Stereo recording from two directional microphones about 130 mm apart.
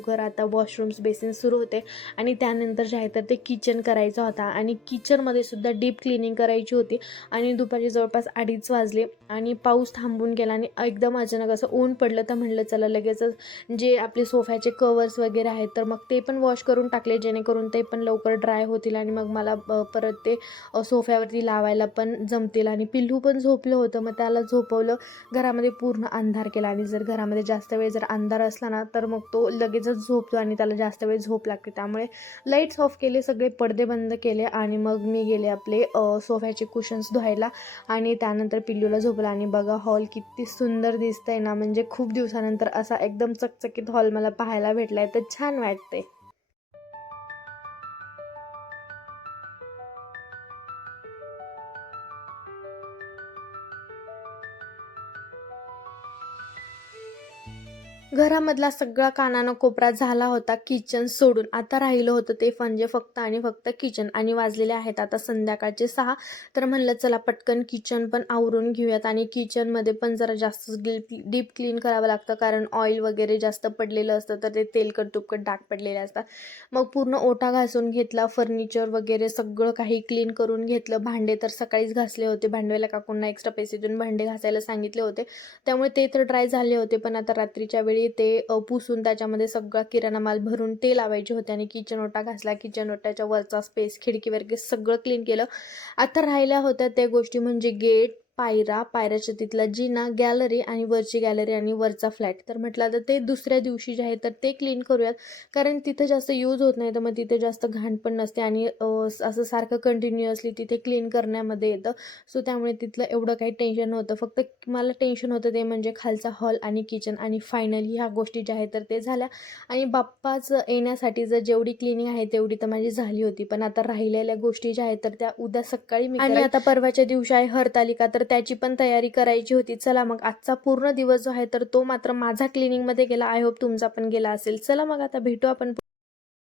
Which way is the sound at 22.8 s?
35° left (ahead or behind).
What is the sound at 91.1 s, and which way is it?
A woman's voice, 35° left (ahead or behind).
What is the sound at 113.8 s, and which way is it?
A woman's voice, 35° left (ahead or behind).